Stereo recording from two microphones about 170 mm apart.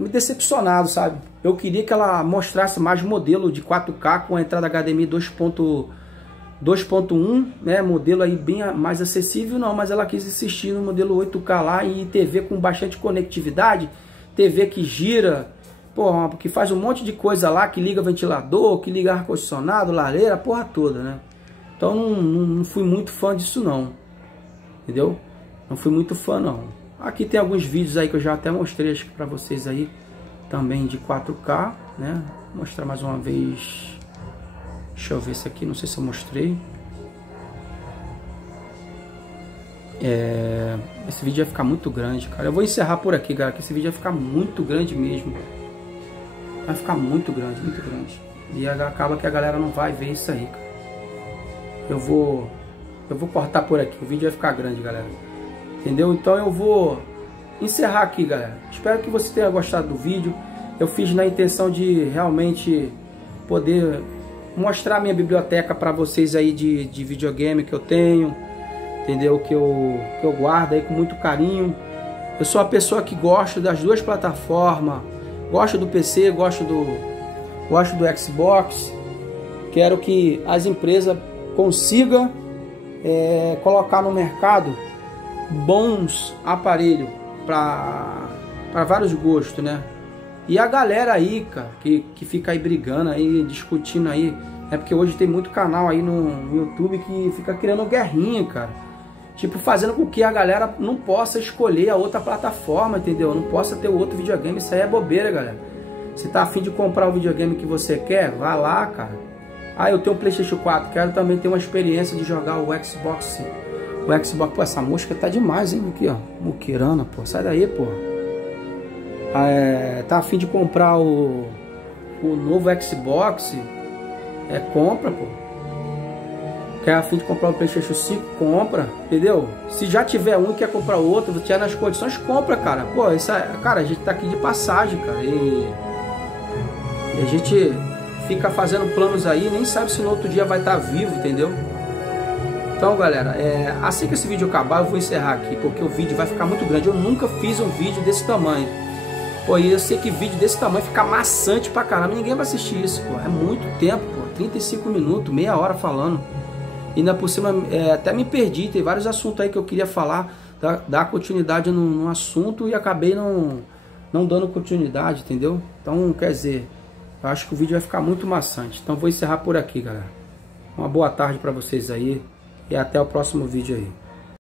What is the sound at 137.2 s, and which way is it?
Speech, 5° left (ahead or behind).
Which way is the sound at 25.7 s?
10° left (ahead or behind).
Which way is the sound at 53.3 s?
10° left (ahead or behind).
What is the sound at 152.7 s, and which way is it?
Speech, centre (ahead or behind).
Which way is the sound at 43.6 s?
10° left (ahead or behind).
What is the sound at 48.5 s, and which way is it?
Speech, 15° left (ahead or behind).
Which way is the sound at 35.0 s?
5° left (ahead or behind).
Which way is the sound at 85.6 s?
25° left (ahead or behind).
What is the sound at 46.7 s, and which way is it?
Speech, 15° left (ahead or behind).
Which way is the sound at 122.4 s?
10° left (ahead or behind).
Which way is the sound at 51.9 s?
15° left (ahead or behind).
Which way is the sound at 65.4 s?
10° left (ahead or behind).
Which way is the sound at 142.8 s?
Centre (ahead or behind).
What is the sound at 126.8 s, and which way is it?
Speech, 10° left (ahead or behind).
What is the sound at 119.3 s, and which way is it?
Speech, 15° left (ahead or behind).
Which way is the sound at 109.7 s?
10° left (ahead or behind).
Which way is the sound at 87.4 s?
5° left (ahead or behind).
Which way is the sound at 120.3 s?
45° left (ahead or behind).